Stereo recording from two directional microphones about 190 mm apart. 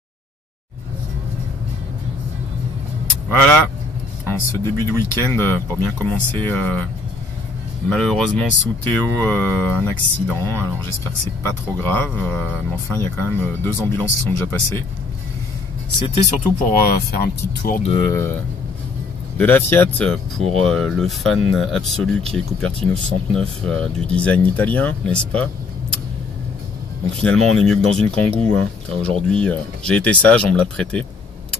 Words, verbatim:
Voilà, en ce début de week-end, pour bien commencer, euh, malheureusement sous Théo, euh, un accident. Alors j'espère que c'est pas trop grave, euh, mais enfin il y a quand même deux ambulances qui sont déjà passées. C'était surtout pour euh, faire un petit tour de, de la Fiat, pour euh, le fan absolu qui est Cupertino soixante-neuf euh, du design italien, n'est-ce pas? Donc finalement on est mieux que dans une Kangoo, hein. Aujourd'hui euh, j'ai été sage, on me l'a prêté.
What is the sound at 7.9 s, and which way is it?
Speech, 5° left (ahead or behind).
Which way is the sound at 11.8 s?
10° left (ahead or behind).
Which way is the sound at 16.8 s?
55° left (ahead or behind).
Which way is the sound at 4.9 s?
10° left (ahead or behind).